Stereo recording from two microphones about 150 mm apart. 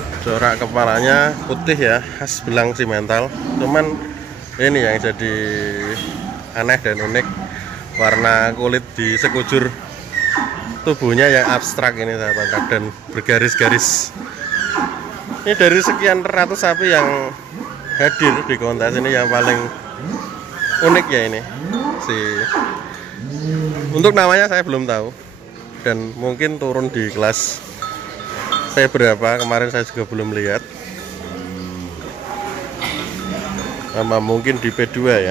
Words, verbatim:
Corak kepalanya putih ya, khas belang simental. Cuman ini yang jadi aneh dan unik, warna kulit di sekujur tubuhnya yang abstrak ini sahabat, dan bergaris-garis. Ini dari sekian ratus sapi yang hadir di kontes ini yang paling unik ya ini si. Untuk namanya saya belum tahu, dan mungkin turun di kelas saya berapa, kemarin saya juga belum lihat. Nama mungkin di P dua ya.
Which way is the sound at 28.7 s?
10° left (ahead or behind).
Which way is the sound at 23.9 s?
5° left (ahead or behind).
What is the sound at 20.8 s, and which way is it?
Speech, 10° left (ahead or behind).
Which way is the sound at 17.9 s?
15° left (ahead or behind).